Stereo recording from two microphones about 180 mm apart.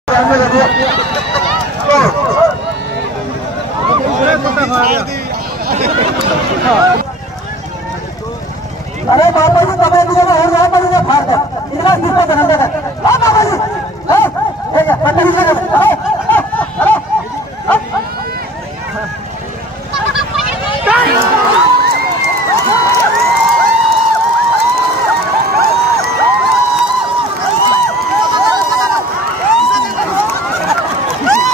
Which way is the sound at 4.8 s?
55° right (ahead or behind).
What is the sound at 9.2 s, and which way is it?
Shofar, 15° left (ahead or behind).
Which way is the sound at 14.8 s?
10° left (ahead or behind).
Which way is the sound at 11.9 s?
15° left (ahead or behind).